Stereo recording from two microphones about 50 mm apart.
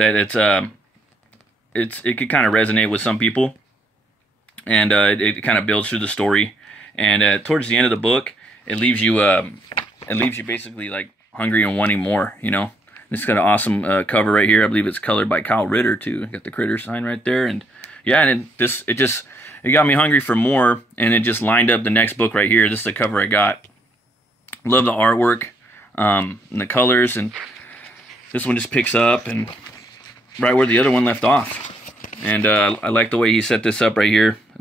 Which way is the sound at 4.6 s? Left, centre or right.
Left.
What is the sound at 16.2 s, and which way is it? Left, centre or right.
Speech, left.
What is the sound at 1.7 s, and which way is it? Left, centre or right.
Speech, left.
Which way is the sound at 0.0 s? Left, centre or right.
Centre.